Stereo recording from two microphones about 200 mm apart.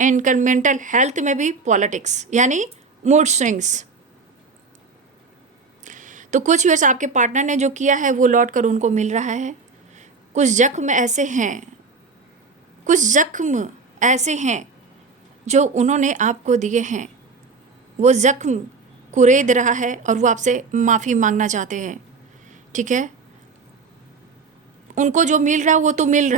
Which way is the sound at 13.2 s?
40° right (ahead or behind).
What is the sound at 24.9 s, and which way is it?
A woman's voice, 40° right (ahead or behind).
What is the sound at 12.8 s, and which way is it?
Speech, 40° right (ahead or behind).